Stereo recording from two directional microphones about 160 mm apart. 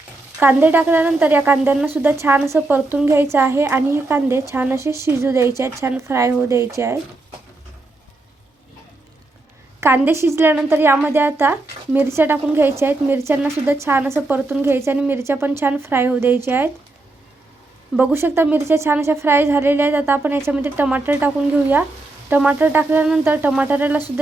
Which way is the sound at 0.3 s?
10° right (ahead or behind).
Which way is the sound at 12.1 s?
15° right (ahead or behind).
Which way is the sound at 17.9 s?
10° right (ahead or behind).